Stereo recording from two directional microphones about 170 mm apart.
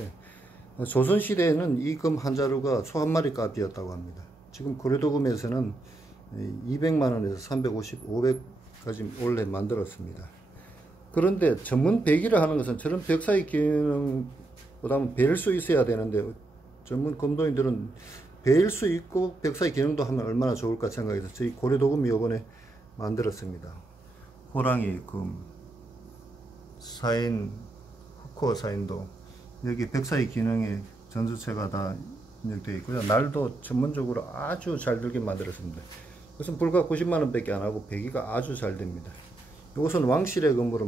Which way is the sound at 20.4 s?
15° left (ahead or behind).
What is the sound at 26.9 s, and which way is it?
Speech, 25° left (ahead or behind).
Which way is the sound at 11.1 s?
10° left (ahead or behind).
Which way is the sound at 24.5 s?
10° left (ahead or behind).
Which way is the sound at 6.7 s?
20° left (ahead or behind).